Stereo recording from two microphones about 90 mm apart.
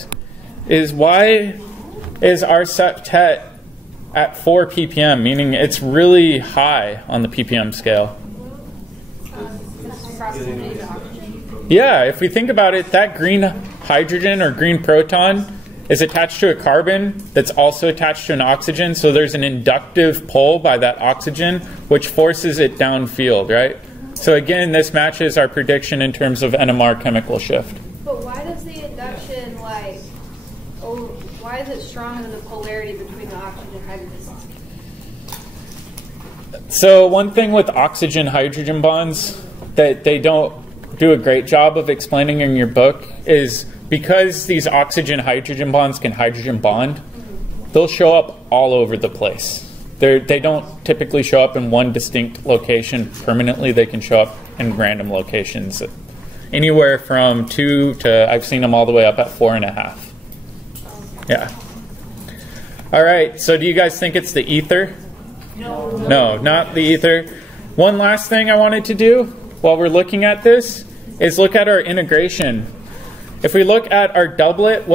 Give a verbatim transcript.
is why is our septet at four P P M, meaning it's really high on the P P M scale? Yeah, if we think about it, that green hydrogen or green proton is attached to a carbon that's also attached to an oxygen, so there's an inductive pull by that oxygen which forces it downfield, right? So again, this matches our prediction in terms of N M R chemical shift. But why does the induction, like, oh, why is it stronger than the polarity between the oxygen and hydrogen bonds? So one thing with oxygen-hydrogen bonds that they don't do a great job of explaining in your book is because these oxygen-hydrogen bonds can hydrogen bond, they'll show up all over the place. They're, they don't typically show up in one distinct location permanently. They can show up in random locations, anywhere from two to, I've seen them all the way up at four and a half. Yeah. All right, so do you guys think it's the ether? No. No, not the ether. One last thing I wanted to do while we're looking at this is look at our integration. If we look at our doublet,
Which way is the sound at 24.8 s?
20° left (ahead or behind).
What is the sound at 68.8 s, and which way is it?
Speech, 90° left.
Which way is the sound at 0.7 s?
15° left (ahead or behind).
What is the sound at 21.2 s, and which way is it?
Speech, 20° left (ahead or behind).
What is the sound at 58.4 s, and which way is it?
Speech, 90° left.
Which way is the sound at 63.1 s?
15° left (ahead or behind).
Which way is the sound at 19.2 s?
15° left (ahead or behind).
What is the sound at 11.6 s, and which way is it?
Speech, 15° left (ahead or behind).